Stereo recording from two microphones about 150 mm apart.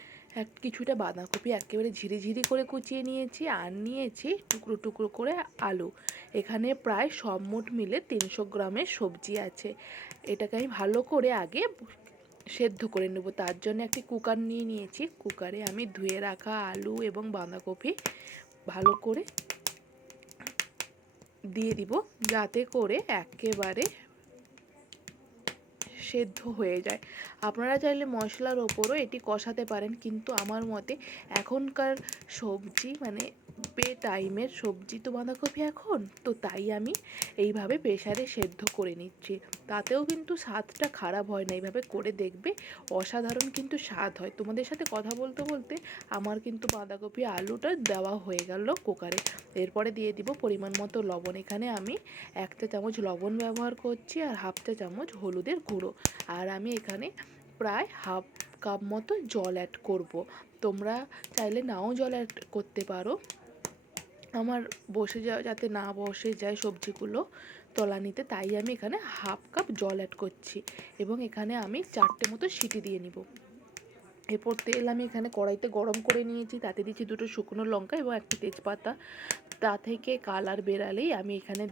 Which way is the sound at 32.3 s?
5° right (ahead or behind).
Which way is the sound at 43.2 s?
25° right (ahead or behind).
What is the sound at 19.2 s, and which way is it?
Finger snapping, 25° right (ahead or behind).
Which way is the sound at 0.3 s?
15° right (ahead or behind).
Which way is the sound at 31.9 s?
25° right (ahead or behind).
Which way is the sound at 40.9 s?
15° right (ahead or behind).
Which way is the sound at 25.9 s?
10° right (ahead or behind).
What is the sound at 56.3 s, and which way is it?
Speech, 10° right (ahead or behind).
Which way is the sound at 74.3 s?
15° right (ahead or behind).